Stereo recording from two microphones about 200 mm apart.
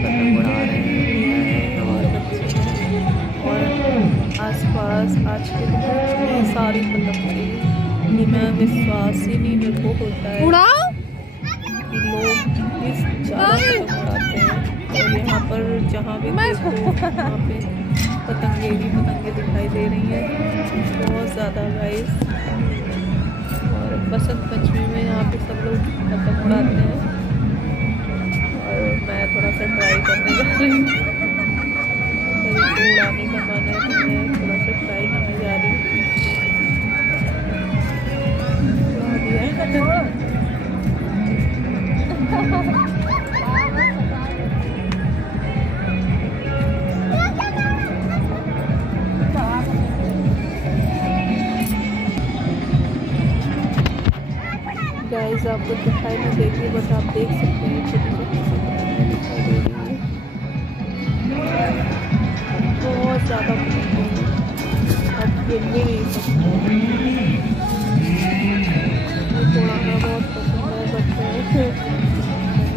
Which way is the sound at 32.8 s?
55° left (ahead or behind).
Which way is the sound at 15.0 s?
35° right (ahead or behind).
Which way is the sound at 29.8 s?
50° left (ahead or behind).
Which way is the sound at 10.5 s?
35° left (ahead or behind).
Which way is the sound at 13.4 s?
30° left (ahead or behind).